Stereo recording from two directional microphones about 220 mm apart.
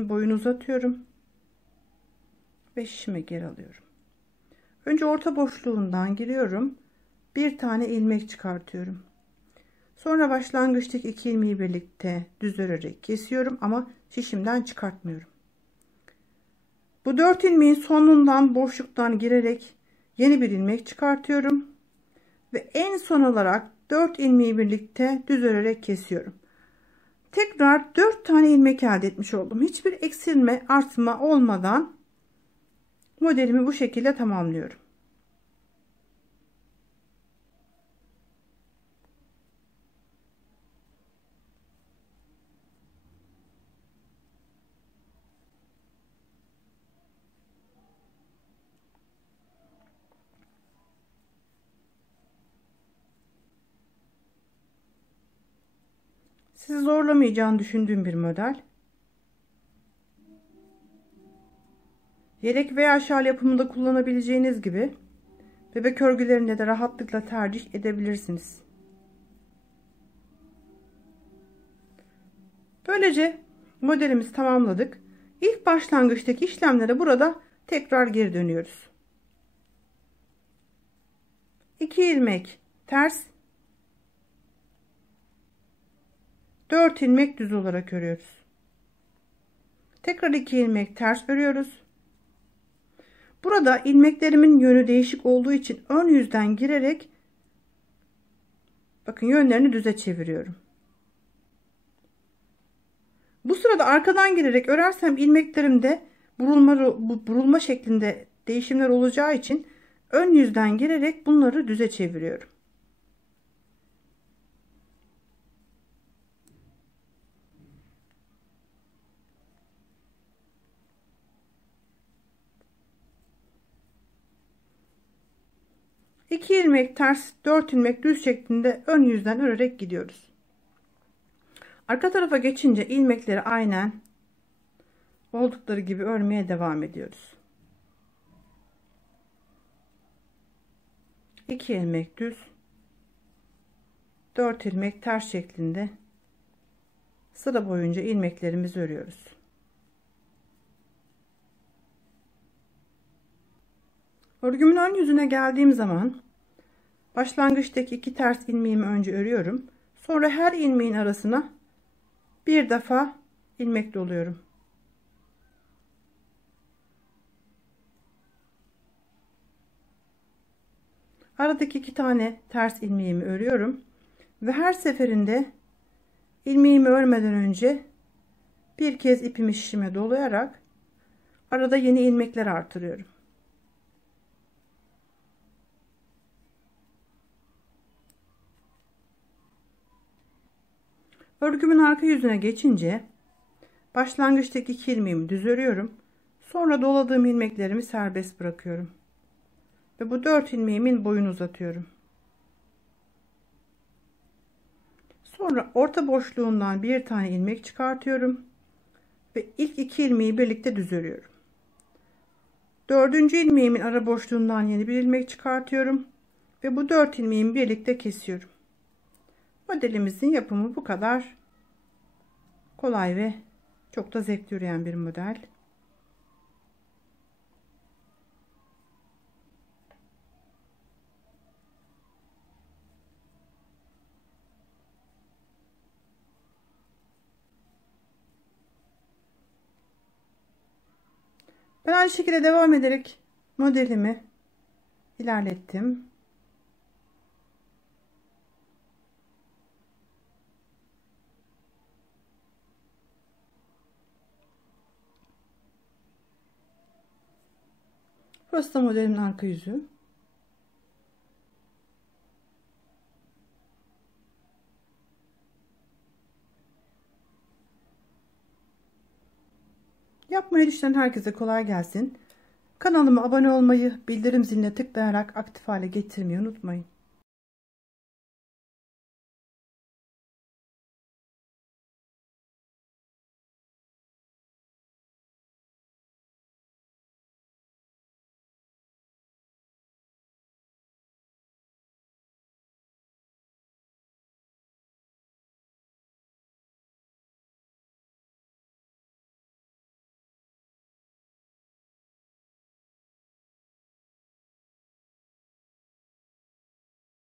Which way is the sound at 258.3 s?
20° left (ahead or behind).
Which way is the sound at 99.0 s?
10° left (ahead or behind).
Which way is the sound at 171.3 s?
5° left (ahead or behind).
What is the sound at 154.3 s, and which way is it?
Speech, 10° left (ahead or behind).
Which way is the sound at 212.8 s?
10° left (ahead or behind).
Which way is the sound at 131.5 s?
5° left (ahead or behind).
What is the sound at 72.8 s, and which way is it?
Speech, 5° left (ahead or behind).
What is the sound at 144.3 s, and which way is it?
Speech, 10° left (ahead or behind).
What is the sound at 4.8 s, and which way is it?
Speech, 10° left (ahead or behind).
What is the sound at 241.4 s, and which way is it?
Speech, 15° left (ahead or behind).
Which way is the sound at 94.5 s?
10° left (ahead or behind).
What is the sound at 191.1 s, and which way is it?
Speech, 10° left (ahead or behind).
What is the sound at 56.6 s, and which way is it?
Speech, 10° left (ahead or behind).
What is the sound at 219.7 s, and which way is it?
Speech, 10° left (ahead or behind).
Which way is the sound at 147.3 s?
10° left (ahead or behind).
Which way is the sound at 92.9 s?
5° left (ahead or behind).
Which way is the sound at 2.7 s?
10° left (ahead or behind).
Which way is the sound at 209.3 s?
10° left (ahead or behind).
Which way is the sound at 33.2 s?
10° left (ahead or behind).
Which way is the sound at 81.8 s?
10° left (ahead or behind).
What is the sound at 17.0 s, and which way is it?
Speech, 10° left (ahead or behind).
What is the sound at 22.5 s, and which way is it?
Speech, 10° left (ahead or behind).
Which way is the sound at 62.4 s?
10° left (ahead or behind).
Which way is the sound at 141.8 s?
10° left (ahead or behind).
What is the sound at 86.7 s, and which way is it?
Speech, 10° left (ahead or behind).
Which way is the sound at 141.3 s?
10° left (ahead or behind).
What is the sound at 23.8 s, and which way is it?
Speech, 15° left (ahead or behind).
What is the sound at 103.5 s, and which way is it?
A woman's voice, 5° left (ahead or behind).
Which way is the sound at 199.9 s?
10° left (ahead or behind).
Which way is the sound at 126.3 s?
10° left (ahead or behind).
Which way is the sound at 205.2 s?
10° left (ahead or behind).